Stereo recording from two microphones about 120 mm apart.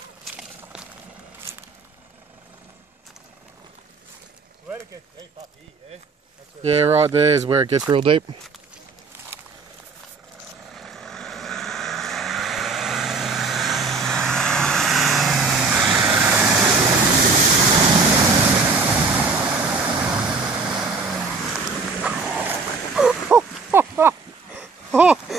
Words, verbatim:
Where it gets deep up here, yeah? Yeah, right there is where it gets real deep.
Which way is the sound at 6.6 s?
60° right (ahead or behind).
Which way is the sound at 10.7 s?
Centre (ahead or behind).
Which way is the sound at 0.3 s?
10° right (ahead or behind).